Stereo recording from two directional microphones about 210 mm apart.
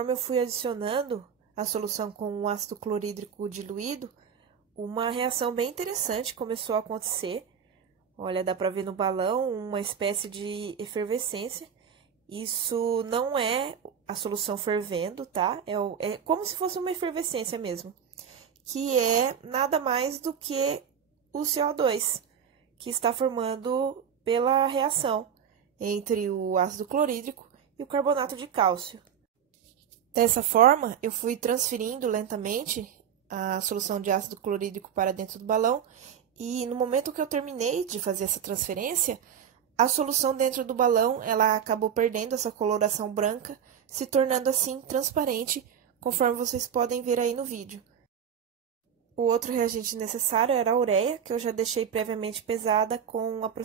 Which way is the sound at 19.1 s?
35° right (ahead or behind).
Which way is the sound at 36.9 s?
35° right (ahead or behind).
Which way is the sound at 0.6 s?
25° right (ahead or behind).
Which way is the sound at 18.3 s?
85° right.